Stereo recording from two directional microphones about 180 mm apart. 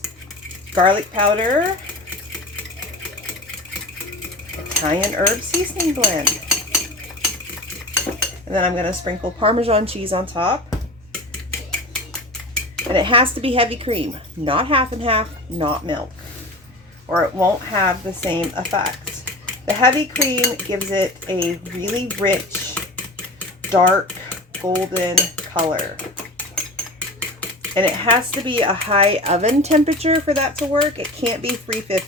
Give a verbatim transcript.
garlic powder, Italian herb seasoning blend. And then I'm going to sprinkle Parmesan cheese on top. And it has to be heavy cream, not half and half, not milk, or it won't have the same effect. The heavy cream gives it a really rich, dark, golden color. And it has to be a high oven temperature for that to work. It can't be three fifty.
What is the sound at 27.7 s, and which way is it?
Speech, 30° right (ahead or behind).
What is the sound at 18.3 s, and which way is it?
Cutlery, 25° right (ahead or behind).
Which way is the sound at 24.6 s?
20° right (ahead or behind).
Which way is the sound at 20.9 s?
25° right (ahead or behind).